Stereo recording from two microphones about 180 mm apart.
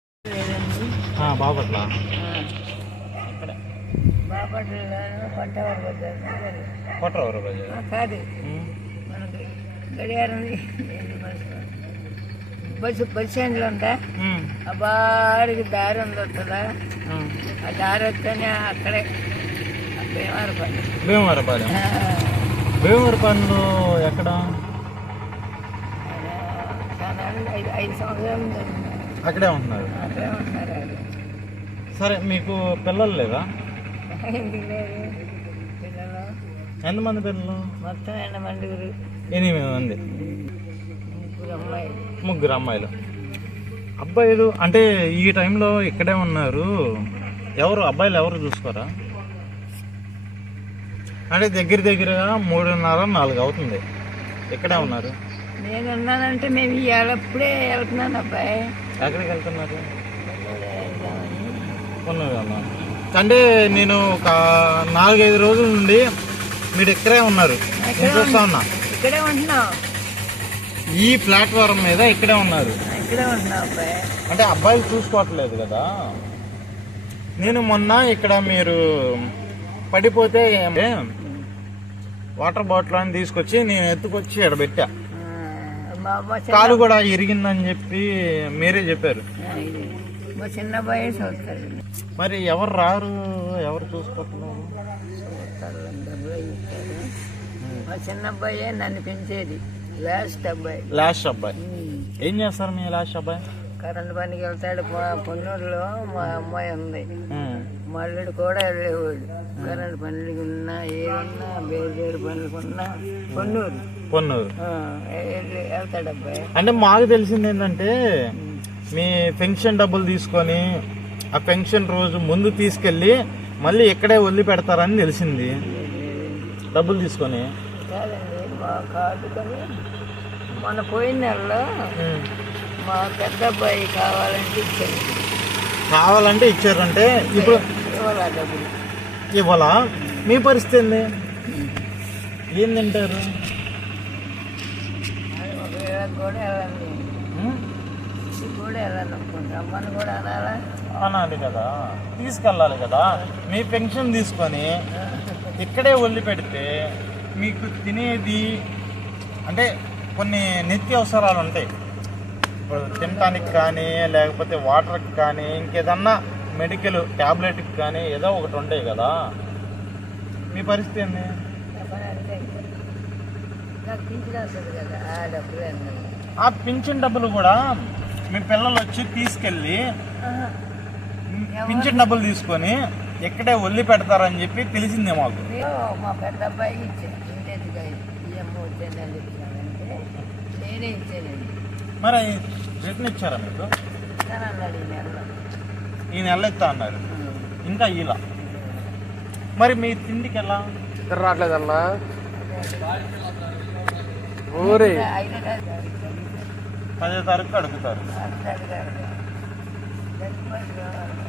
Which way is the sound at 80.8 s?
5° left (ahead or behind).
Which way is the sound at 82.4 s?
10° left (ahead or behind).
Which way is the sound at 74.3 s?
25° left (ahead or behind).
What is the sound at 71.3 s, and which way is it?
A man's voice, 10° left (ahead or behind).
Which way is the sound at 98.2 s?
20° right (ahead or behind).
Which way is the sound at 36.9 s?
20° left (ahead or behind).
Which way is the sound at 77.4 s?
15° left (ahead or behind).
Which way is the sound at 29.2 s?
20° left (ahead or behind).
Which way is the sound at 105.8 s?
5° left (ahead or behind).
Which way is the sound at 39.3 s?
20° left (ahead or behind).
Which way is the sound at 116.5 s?
25° left (ahead or behind).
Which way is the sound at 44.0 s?
15° left (ahead or behind).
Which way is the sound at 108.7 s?
15° right (ahead or behind).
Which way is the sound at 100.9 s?
10° left (ahead or behind).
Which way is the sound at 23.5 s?
15° left (ahead or behind).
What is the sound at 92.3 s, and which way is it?
A man's voice, 5° left (ahead or behind).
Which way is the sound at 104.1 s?
5° left (ahead or behind).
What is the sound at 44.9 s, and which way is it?
Speech, 10° right (ahead or behind).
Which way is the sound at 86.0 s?
Centre (ahead or behind).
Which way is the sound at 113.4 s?
10° left (ahead or behind).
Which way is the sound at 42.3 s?
25° left (ahead or behind).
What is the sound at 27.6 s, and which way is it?
Speech, centre (ahead or behind).